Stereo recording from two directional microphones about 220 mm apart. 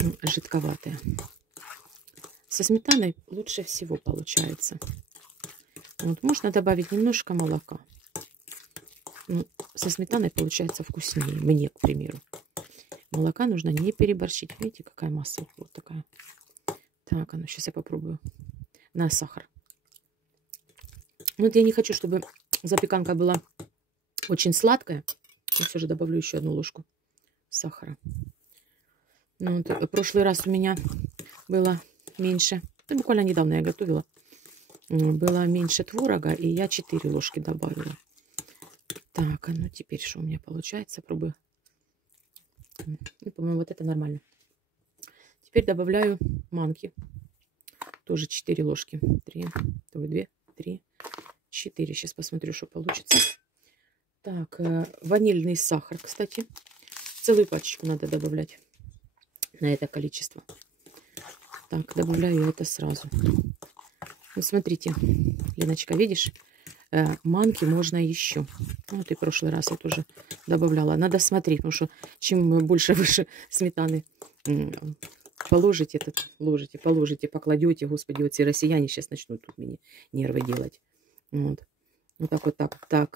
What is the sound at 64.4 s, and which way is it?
Speech, 40° right (ahead or behind).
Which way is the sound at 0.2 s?
40° right (ahead or behind).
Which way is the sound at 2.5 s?
35° right (ahead or behind).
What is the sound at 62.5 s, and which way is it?
Speech, 40° right (ahead or behind).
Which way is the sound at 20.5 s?
40° right (ahead or behind).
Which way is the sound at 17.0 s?
40° right (ahead or behind).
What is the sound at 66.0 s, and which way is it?
Speech, 40° right (ahead or behind).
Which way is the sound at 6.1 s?
40° right (ahead or behind).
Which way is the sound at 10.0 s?
40° right (ahead or behind).